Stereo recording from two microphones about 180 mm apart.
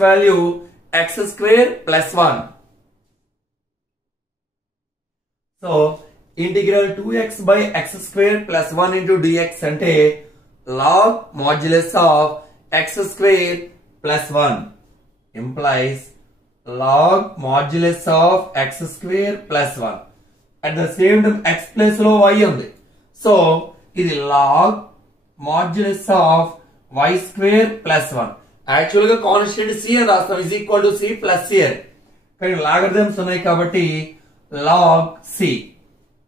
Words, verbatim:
value x square plus one. So integral two x by x square plus one into dx ante log modulus of x square plus one implies log modulus of x square plus one. At the same time x place lo y undi. So this log modulus of y square plus one. Actually constant c and rastam is equal to c plus c. Kani logarithms unnai kabatti log c.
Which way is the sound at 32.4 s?
10° left (ahead or behind).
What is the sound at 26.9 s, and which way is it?
Speech, 10° left (ahead or behind).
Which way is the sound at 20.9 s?
10° left (ahead or behind).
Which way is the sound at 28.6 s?
25° left (ahead or behind).